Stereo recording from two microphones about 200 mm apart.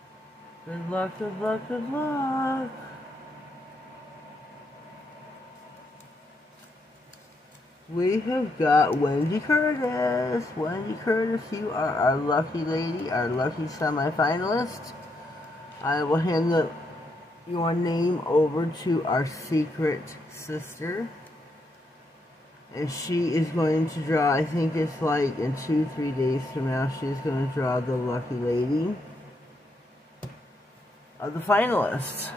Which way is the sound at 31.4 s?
10° left (ahead or behind).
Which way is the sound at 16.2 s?
20° left (ahead or behind).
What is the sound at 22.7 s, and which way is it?
Speech, 15° left (ahead or behind).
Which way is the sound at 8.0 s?
20° left (ahead or behind).